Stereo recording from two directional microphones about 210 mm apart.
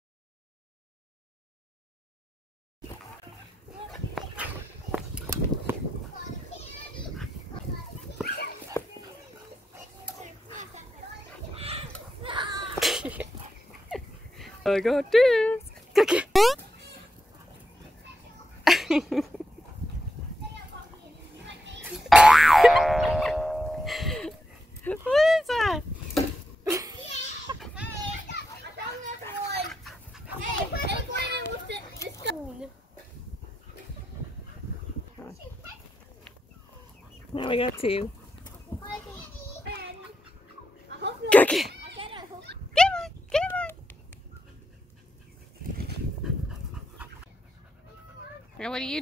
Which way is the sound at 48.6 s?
5° left (ahead or behind).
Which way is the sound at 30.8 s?
55° right (ahead or behind).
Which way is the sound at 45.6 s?
45° right (ahead or behind).